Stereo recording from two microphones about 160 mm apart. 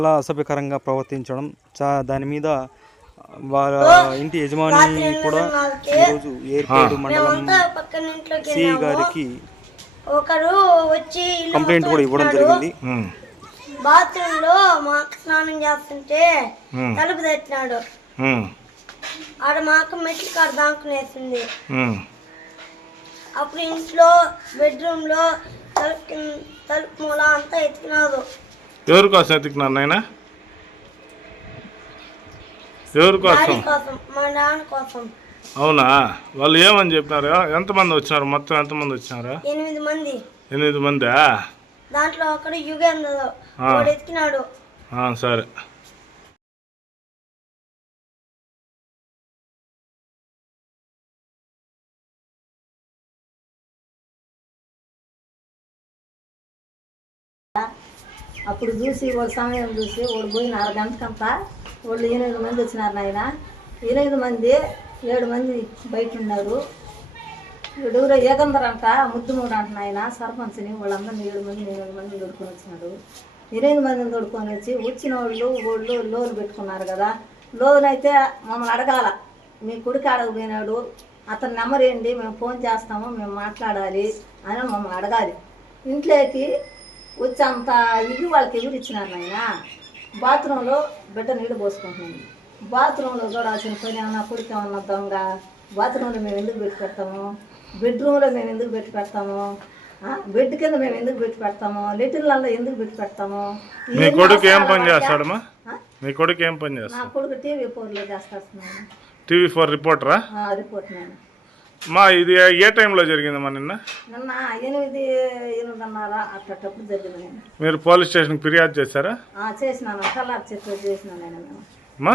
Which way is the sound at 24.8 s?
30° left (ahead or behind).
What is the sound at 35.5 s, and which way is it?
A man's voice, 5° left (ahead or behind).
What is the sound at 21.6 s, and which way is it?
Speech, 5° left (ahead or behind).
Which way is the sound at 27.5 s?
30° left (ahead or behind).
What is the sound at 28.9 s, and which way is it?
A man's voice, 5° left (ahead or behind).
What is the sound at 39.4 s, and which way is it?
A woman's voice, 30° left (ahead or behind).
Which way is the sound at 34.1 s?
30° left (ahead or behind).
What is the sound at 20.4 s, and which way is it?
A woman's voice, 30° left (ahead or behind).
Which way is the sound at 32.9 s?
5° left (ahead or behind).